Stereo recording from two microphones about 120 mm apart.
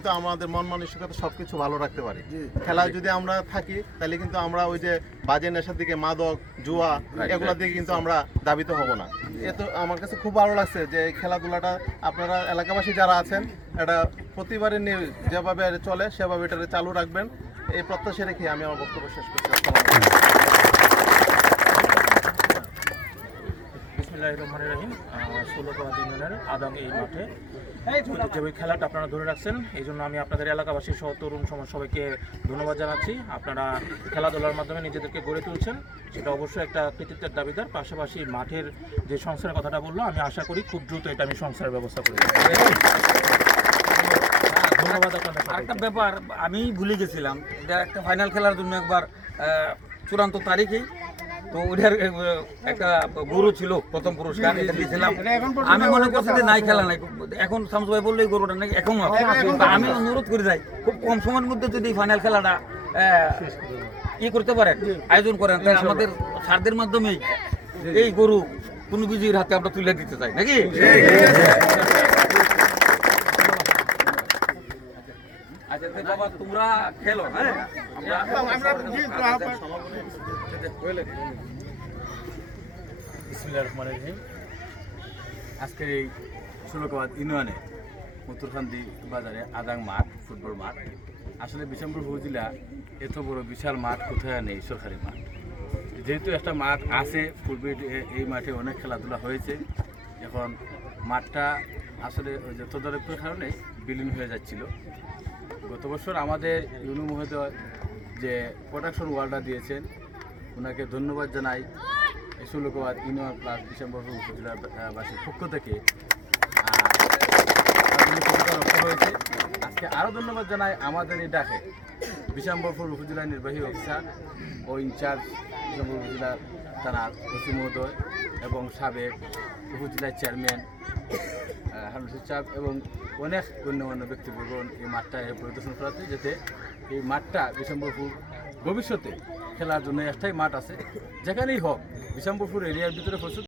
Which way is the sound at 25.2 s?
55° right (ahead or behind).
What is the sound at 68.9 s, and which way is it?
A man's voice, 15° right (ahead or behind).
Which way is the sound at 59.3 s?
5° left (ahead or behind).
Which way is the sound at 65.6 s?
35° right (ahead or behind).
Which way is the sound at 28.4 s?
15° right (ahead or behind).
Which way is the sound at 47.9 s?
20° right (ahead or behind).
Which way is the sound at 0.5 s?
Centre (ahead or behind).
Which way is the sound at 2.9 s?
Centre (ahead or behind).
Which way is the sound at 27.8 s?
55° left (ahead or behind).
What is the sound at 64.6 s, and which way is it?
A man's voice, 50° right (ahead or behind).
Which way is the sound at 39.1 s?
15° right (ahead or behind).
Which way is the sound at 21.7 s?
20° left (ahead or behind).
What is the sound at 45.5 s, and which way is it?
A man's voice, 10° right (ahead or behind).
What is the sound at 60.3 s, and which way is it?
A man's voice, 20° right (ahead or behind).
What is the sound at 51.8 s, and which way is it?
A man's voice, 10° right (ahead or behind).